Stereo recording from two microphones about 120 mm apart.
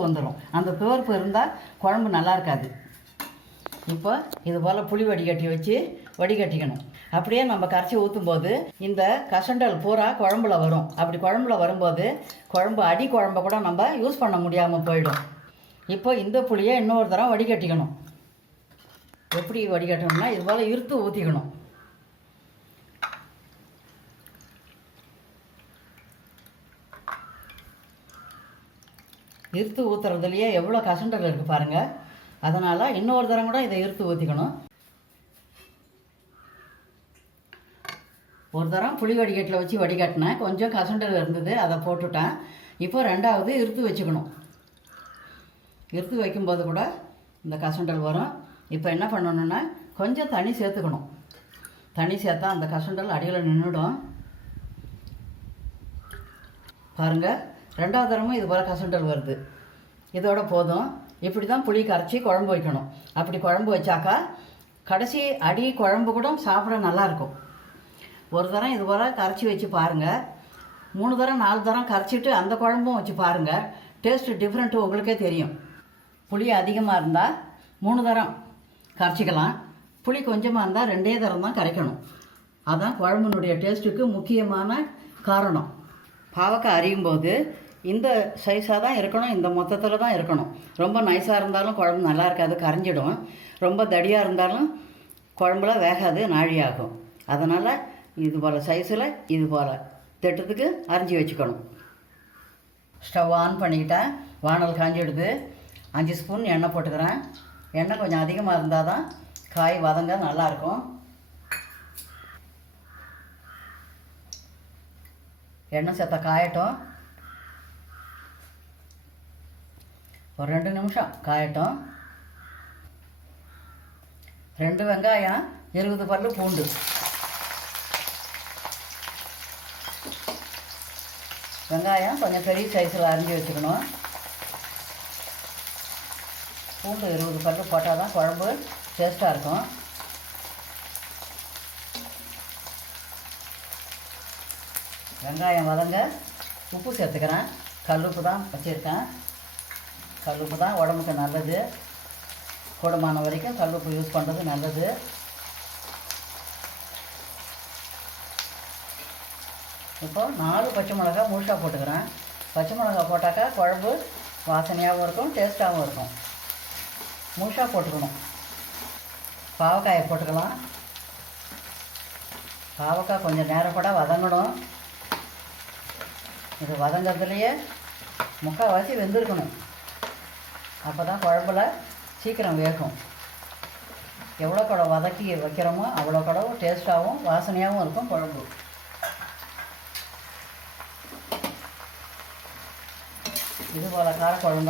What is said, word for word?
வந்துடும். அந்த துவர்ப்பு இருந்தால் குழம்பு நல்லா இருக்காது. இப்போ இது போல் புளி வடிகட்டி வச்சு வடிகட்டிக்கணும். அப்படியே நம்ம கரைச்சி ஊற்றும் போது இந்த கசண்டல் பூரா குழம்புல வரும். அப்படி குழம்புல வரும்போது குழம்பு அடி குழம்ப கூட நம்ம யூஸ் பண்ண முடியாமல் போயிடும். இப்போ இந்த புளியை இன்னொரு தரம் வடிகட்டிக்கணும். எப்படி வடிகட்டணும்னா இது போல் இருத்து ஊற்றிக்கணும். இருத்து ஊற்றுறதுலையே எவ்வளோ கசண்டல் இருக்குது பாருங்கள். அதனால் இன்னொரு தரம் கூட இதை இருத்து ஊற்றிக்கணும். ஒரு தரம் புளி வடிகட்டில் வச்சு வடிகட்டினேன். கொஞ்சம் கசண்டல் இருந்தது, அதை போட்டுட்டேன். இப்போ ரெண்டாவது இருத்து வச்சுக்கணும். இருத்து வைக்கும்போது கூட இந்த கசண்டல் வரும். இப்போ என்ன பண்ணணுன்னா கொஞ்சம் தண்ணி சேர்த்துக்கணும். தண்ணி சேர்த்தா அந்த கசண்டல் அடியில் நின்றுடும். பாருங்கள், ரெண்டாவது தரமும் இது போல் கசண்டல் வருது. இதோட போதும். இப்படி தான் புளி கரைச்சி குழம்பு வைக்கணும். அப்படி குழம்பு வச்சாக்கா கடைசி அடி குழம்பு கூட சாப்பிட நல்லாயிருக்கும். ஒரு தரம் இது போல் கரைச்சி வச்சு பாருங்கள். மூணு தரம் நாலு தரம் கரைச்சிட்டு அந்த குழம்பும் வச்சு பாருங்கள். டேஸ்ட்டு டிஃப்ரெண்ட்டு உங்களுக்கே தெரியும். புளி அதிகமாக இருந்தால் மூணு தரம் கரைச்சிக்கலாம். புளி கொஞ்சமாக இருந்தால் ரெண்டே தரம் தான் கரைக்கணும். அதுதான் குழம்புனுடைய டேஸ்ட்டுக்கு முக்கியமான காரணம். பாவக்காய் அரியும் போது இந்த சைஸாக தான் இருக்கணும், இந்த மொத்தத்தில் தான் இருக்கணும். ரொம்ப நைஸாக இருந்தாலும் குழம்பு நல்லா இருக்காது, கரைஞ்சிடும். ரொம்ப தடியாக இருந்தாலும் குழம்புல வேகாது, நாழியாகும். அதனால் இது போல் சைஸில் இது போல் திட்டத்துக்கு அரிஞ்சு வச்சுக்கணும். ஸ்டவ் ஆன் பண்ணிக்கிட்டேன். வானல் காஞ்சிடுது. அஞ்சு ஸ்பூன் எண்ணெய் போட்டுக்கிறேன். எண்ணெய் கொஞ்சம் அதிகமாக இருந்தால் தான் காய் வதங்க நல்லாயிருக்கும். எண்ணெய் சேர்த்த காயட்டும். ஒரு ரெண்டு நிமிஷம் காயட்டும். ரெண்டு வெங்காயம், இருபது பல்லு பூண்டு, வெங்காயம் கொஞ்சம் பெரிய சைஸில் அரிஞ்சு வச்சுக்கணும். பூண்டு இருபது பல்லு போட்டால் தான் குழம்பு டேஸ்ட்டாக இருக்கும். வெங்காயம் வதங்க உப்பு சேர்த்துக்கிறேன். கல்லுப்பு தான் வச்சுருக்கேன். கல்லுப்பு தான் உடம்புக்கு நல்லது. கூடமான வரைக்கும் கல்லுப்பு யூஸ் பண்ணுறது நல்லது. இப்போ நாலு பச்சை மிளகா முழுசாக போட்டுக்கிறேன். பச்சை மிளகா போட்டாக்கா குழம்பு வாசனையாகவும் இருக்கும், டேஸ்ட்டாகவும் இருக்கும். முழுசாக போட்டுக்கணும். பாவக்காயை போட்டுக்கலாம். பாவக்காய் கொஞ்சம் நேரம் கூட வதங்கணும். இது வதங்கிறதுலையே முக்கால்வாசி வெந்திருக்கணும். அப்போ தான் குழம்புல சீக்கிரம் வேகும். எவ்வளோ குடம் வதக்கி வைக்கிறோமோ அவ்வளோ குடம் டேஸ்ட்டாகவும் வாசனையாகவும் இருக்கும் குழம்பு. இது போல் காரக்குழம்பு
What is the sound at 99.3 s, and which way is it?
Speech, 75° right (ahead or behind).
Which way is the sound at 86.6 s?
65° right (ahead or behind).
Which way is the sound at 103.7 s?
Centre (ahead or behind).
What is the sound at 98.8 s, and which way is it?
Speech, 65° right (ahead or behind).